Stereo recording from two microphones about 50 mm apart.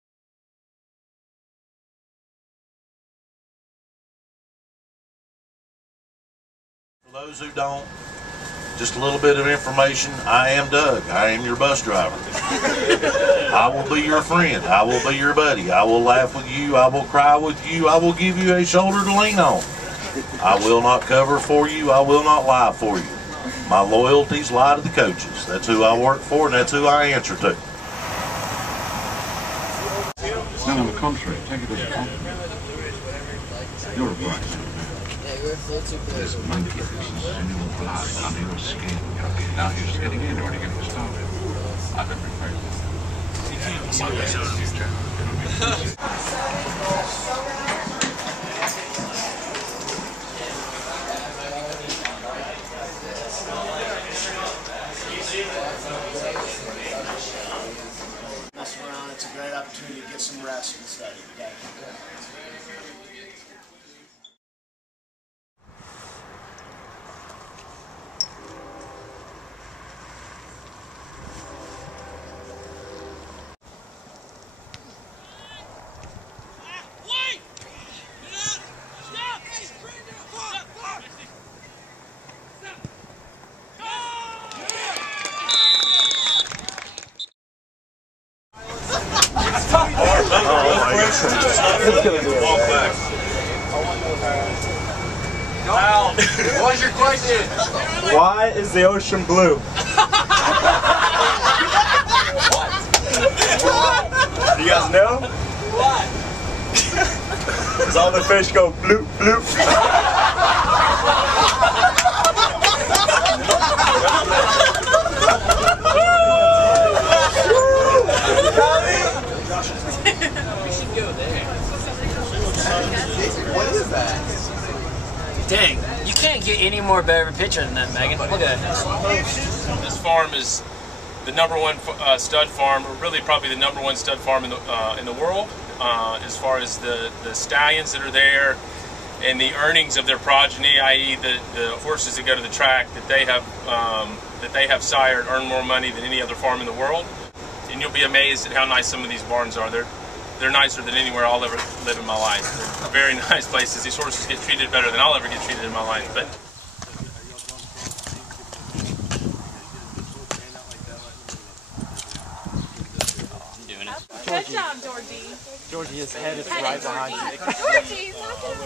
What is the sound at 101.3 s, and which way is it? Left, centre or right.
Snicker, centre.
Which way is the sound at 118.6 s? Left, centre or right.
Right.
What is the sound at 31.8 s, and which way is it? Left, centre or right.
Speech, left.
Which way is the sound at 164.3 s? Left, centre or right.
Right.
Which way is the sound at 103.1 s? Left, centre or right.
Centre.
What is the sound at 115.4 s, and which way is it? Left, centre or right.
Snicker, centre.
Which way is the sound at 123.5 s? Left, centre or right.
Left.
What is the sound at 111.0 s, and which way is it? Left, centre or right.
Snicker, right.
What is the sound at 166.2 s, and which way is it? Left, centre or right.
Speech, right.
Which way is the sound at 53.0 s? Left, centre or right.
Left.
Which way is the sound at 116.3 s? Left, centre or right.
Right.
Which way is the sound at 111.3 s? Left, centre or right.
Right.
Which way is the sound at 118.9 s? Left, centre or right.
Right.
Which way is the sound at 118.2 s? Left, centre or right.
Centre.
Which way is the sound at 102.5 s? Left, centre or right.
Centre.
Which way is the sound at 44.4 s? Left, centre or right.
Centre.